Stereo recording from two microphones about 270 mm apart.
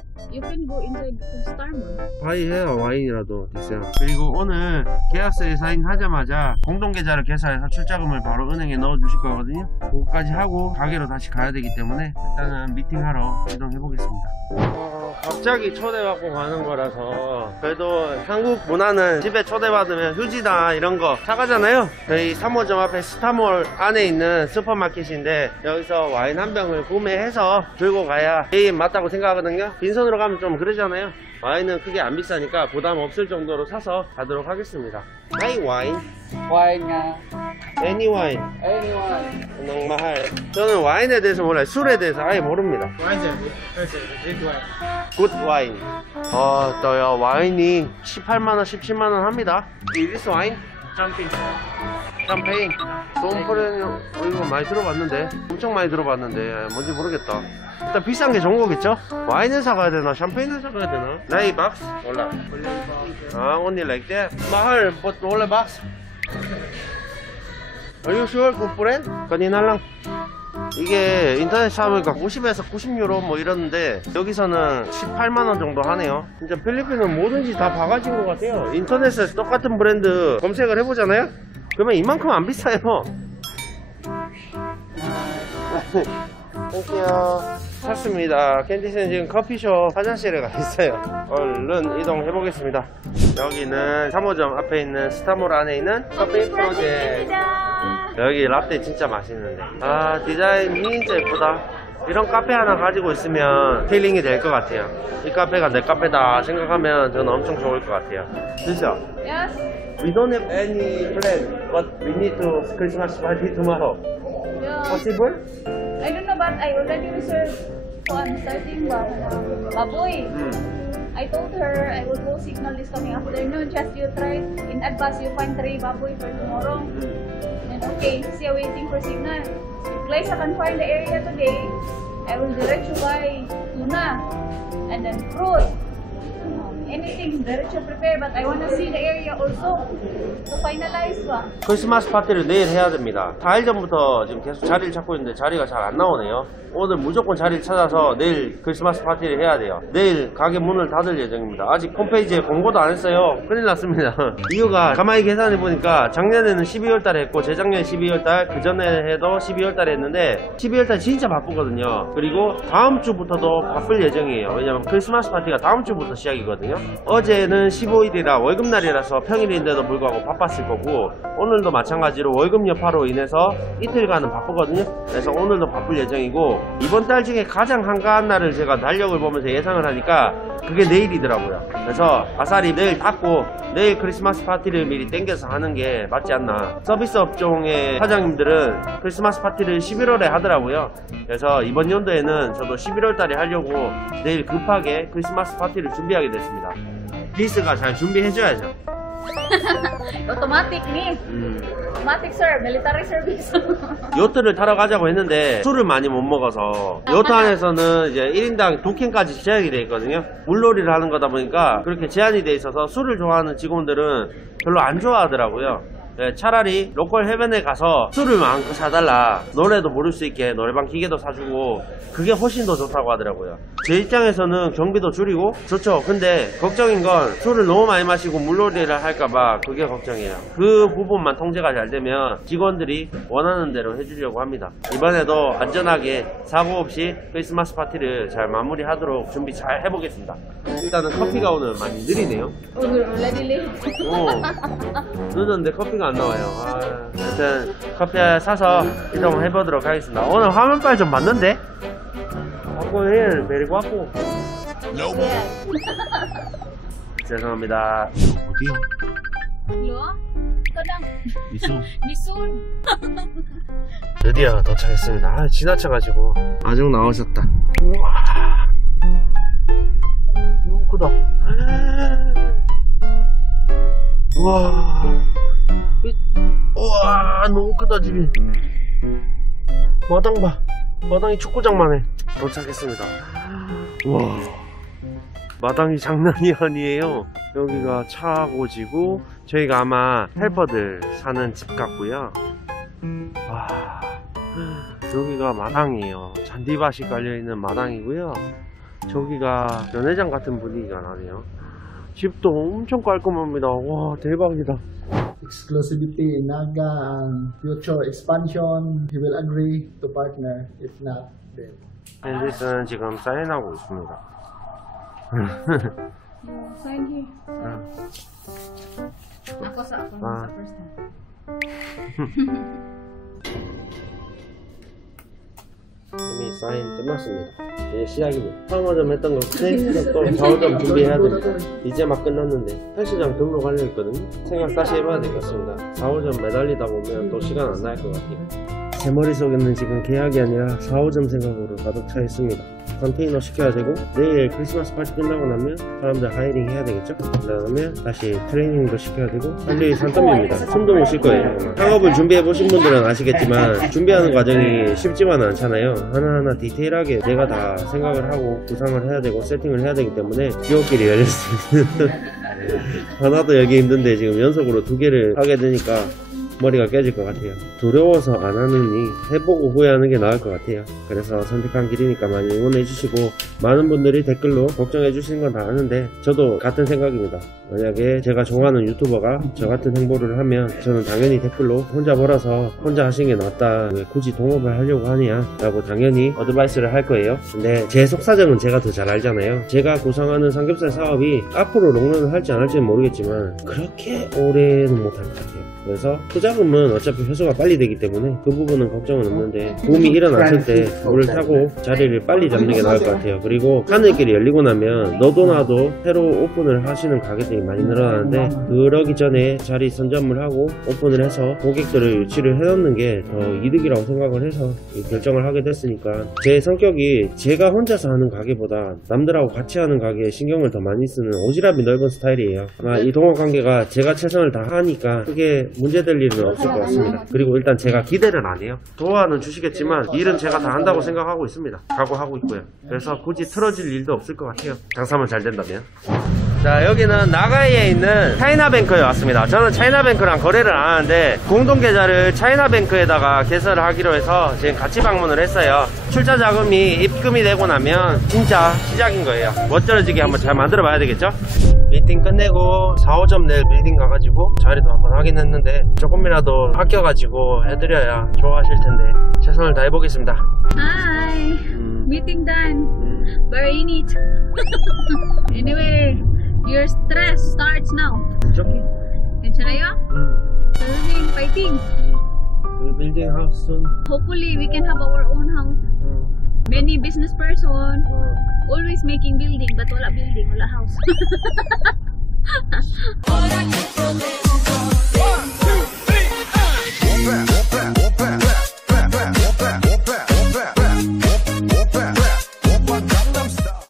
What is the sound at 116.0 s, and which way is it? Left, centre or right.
A woman's voice, centre.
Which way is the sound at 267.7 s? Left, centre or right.
Centre.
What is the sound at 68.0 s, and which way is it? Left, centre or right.
Speech, centre.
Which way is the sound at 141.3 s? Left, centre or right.
Centre.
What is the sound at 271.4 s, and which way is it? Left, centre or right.
Music, centre.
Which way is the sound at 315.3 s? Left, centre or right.
Centre.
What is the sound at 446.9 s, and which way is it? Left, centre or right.
Speech, centre.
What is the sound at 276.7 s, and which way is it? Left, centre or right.
Music, centre.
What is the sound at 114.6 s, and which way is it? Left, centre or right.
Music, centre.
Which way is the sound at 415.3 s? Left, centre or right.
Centre.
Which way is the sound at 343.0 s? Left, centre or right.
Centre.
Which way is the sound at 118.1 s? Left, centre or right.
Centre.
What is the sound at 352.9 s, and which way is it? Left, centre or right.
Speech, centre.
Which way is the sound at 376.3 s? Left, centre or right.
Centre.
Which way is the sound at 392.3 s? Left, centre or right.
Centre.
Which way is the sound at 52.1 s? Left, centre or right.
Centre.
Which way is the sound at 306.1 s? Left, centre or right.
Right.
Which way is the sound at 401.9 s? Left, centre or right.
Centre.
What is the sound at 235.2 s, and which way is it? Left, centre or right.
Speech, centre.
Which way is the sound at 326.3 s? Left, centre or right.
Centre.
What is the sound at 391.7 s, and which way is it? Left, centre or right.
Speech, centre.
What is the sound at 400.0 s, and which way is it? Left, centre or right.
Speech, centre.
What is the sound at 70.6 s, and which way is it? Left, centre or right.
Speech, centre.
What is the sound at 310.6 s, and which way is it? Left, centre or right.
Speech, right.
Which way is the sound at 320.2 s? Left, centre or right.
Centre.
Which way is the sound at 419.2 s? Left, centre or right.
Centre.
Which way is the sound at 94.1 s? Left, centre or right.
Centre.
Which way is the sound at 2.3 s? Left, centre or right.
Centre.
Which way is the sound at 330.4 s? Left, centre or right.
Centre.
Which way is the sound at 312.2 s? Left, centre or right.
Centre.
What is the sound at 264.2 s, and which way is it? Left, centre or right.
Speech, centre.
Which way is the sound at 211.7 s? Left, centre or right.
Centre.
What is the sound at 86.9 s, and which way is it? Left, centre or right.
Speech, centre.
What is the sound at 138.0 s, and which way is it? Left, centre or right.
Speech, centre.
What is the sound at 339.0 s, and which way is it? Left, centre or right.
Speech, centre.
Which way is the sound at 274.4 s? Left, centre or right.
Centre.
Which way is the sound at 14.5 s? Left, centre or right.
Centre.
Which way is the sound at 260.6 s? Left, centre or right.
Centre.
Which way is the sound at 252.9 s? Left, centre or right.
Centre.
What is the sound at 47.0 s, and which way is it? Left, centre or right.
Speech, centre.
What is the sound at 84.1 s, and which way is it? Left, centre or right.
Music, centre.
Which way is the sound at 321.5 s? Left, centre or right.
Centre.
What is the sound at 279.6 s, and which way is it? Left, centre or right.
Speech, centre.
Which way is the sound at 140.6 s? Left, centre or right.
Centre.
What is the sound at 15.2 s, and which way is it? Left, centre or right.
Speech, centre.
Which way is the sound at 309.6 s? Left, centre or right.
Centre.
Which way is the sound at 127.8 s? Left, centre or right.
Centre.